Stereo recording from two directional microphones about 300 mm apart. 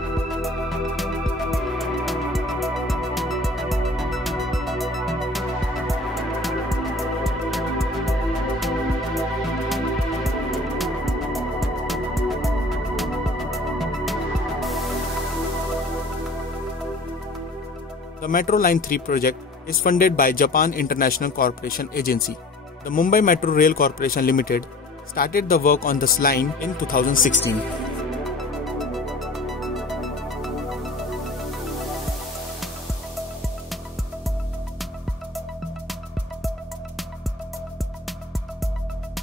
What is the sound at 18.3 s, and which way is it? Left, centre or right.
Speech, left.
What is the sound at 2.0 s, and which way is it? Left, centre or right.
Music, centre.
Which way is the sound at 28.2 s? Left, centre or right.
Centre.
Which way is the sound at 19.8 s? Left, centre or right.
Left.